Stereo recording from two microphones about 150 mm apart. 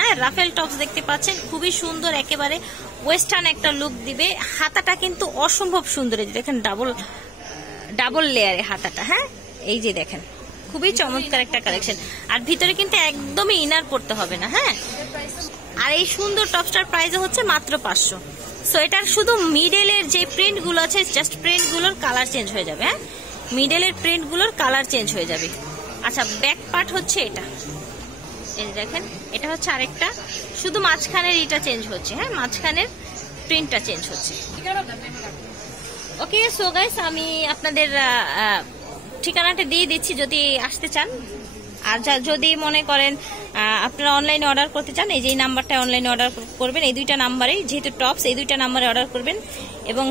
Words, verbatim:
হ্যাঁ Rafael tops দেখতে পাচ্ছেন, খুবই সুন্দর, একেবারে ওয়েস্টার্ন একটা লুক দিবে। হাতাটা কিন্তু অসম্ভব সুন্দর, এই যে দেখেন ডাবল ডাবল লেয়ারে হাতাটা। হ্যাঁ এই যে দেখেন খুবই চমৎকার একটা কালেকশন। আর ভিতরে কিন্তু একদমই ইনার পড়তে হবে না। হ্যাঁ আর এই সুন্দর টপসটার প্রাইস হচ্ছে মাত্র পাঁচশো। সো এটার শুধু মিডলের যে প্রিন্ট গুলো আছে, জাস্ট প্রিন্ট গুলোর কালার চেঞ্জ হয়ে যাবে। হ্যাঁ মিডলের প্রিন্ট গুলোর কালার চেঞ্জ হয়ে যাবে। আচ্ছা ব্যাক পার্ট হচ্ছে এটা, এই দেখেন এটা হচ্ছে আরেকটা, শুধু মাঝখানের এটা চেঞ্জ হচ্ছে। হ্যাঁ মাঝখানের প্রিন্টটা চেঞ্জ হচ্ছে। ওকে সো গাইস আমি আপনাদের ঠিকানাটা দিয়ে দিচ্ছি যদি আসতে চান। আর যদি মনে করেন আপনারা অনলাইনে অর্ডার করতে চান, এই যে নাম্বারটা অনলাইনে অর্ডার করবেন, এই দুইটা নাম্বারে, যেহেতু টপস এই দুইটা নাম্বারে অর্ডার করবেন এবং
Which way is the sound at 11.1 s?
10° left (ahead or behind).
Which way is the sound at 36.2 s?
30° left (ahead or behind).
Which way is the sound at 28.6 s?
5° left (ahead or behind).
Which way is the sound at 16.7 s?
Centre (ahead or behind).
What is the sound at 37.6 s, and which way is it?
A woman's voice, 15° left (ahead or behind).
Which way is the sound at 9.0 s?
15° left (ahead or behind).